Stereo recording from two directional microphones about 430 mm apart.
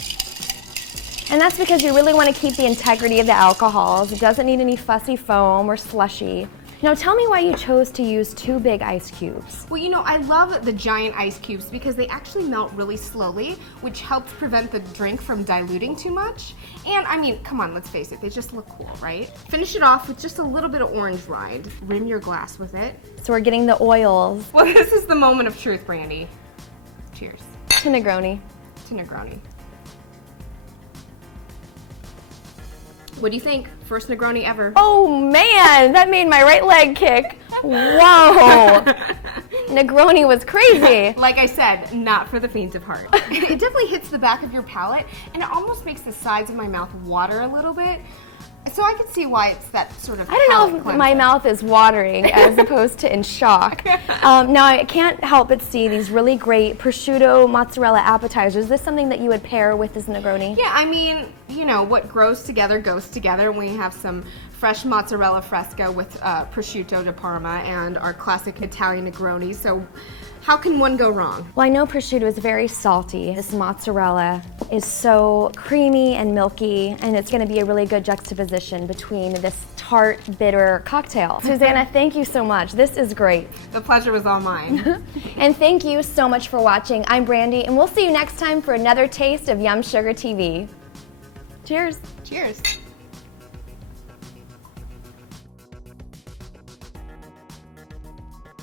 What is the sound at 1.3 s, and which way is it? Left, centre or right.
Speech, left.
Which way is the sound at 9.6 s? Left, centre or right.
Right.